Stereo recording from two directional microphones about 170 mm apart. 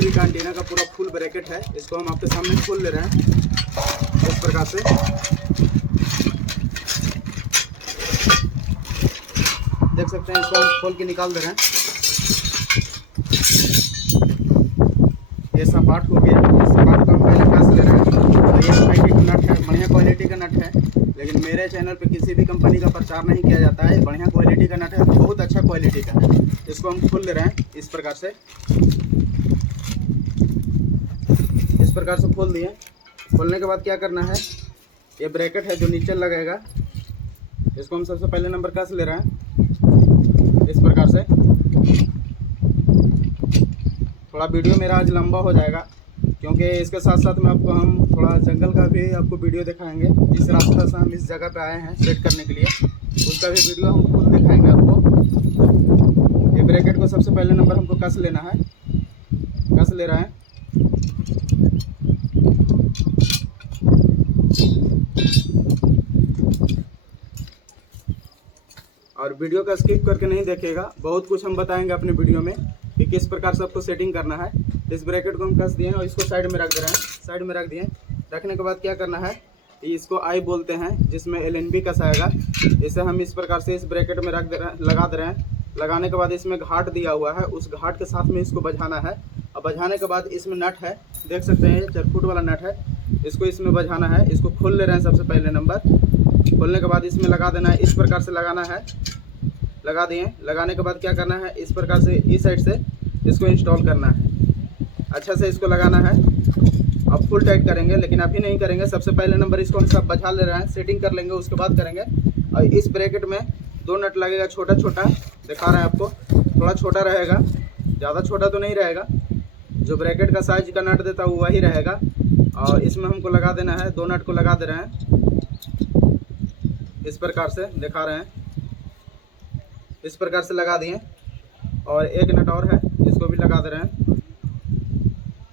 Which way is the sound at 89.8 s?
35° right (ahead or behind).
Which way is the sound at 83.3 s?
30° right (ahead or behind).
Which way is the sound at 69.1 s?
25° right (ahead or behind).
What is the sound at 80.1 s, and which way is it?
Speech, 5° right (ahead or behind).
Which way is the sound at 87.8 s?
15° right (ahead or behind).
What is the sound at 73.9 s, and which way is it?
Speech, 30° right (ahead or behind).